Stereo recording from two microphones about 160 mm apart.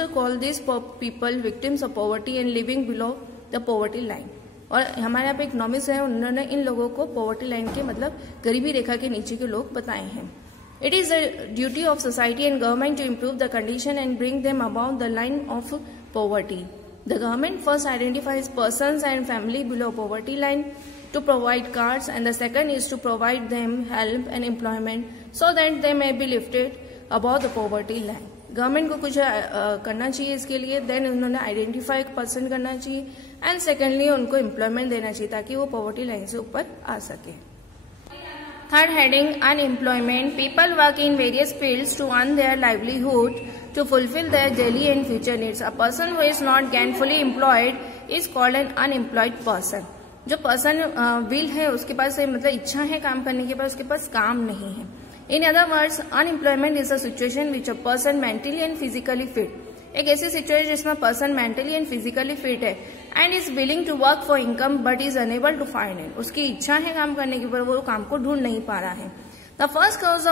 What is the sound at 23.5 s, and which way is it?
A woman's voice, 25° left (ahead or behind).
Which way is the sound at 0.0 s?
25° left (ahead or behind).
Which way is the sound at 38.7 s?
25° left (ahead or behind).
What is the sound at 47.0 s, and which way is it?
A woman's voice, 20° left (ahead or behind).